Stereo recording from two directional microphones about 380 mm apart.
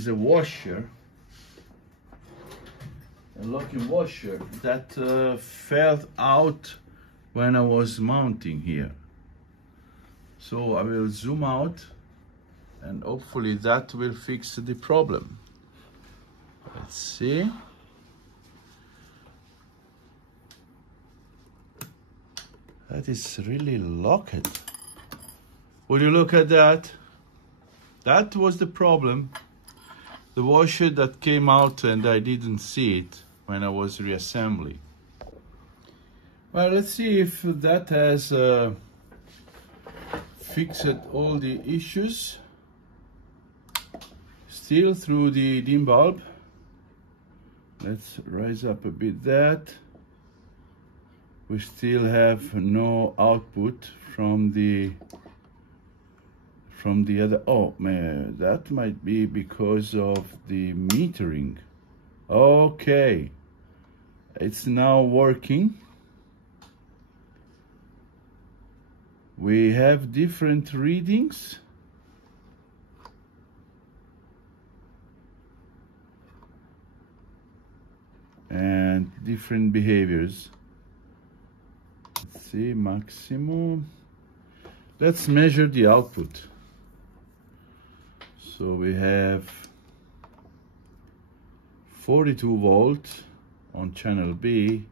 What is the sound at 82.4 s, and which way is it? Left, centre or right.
Speech, right.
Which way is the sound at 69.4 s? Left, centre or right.
Right.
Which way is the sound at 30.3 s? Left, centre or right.
Centre.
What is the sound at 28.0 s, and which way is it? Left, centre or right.
Speech, centre.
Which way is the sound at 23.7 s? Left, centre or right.
Right.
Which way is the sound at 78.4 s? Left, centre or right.
Right.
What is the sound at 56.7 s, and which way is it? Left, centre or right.
Speech, right.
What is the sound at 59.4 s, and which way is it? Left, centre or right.
Speech, right.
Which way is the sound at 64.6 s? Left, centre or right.
Right.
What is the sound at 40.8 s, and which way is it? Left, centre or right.
Speech, centre.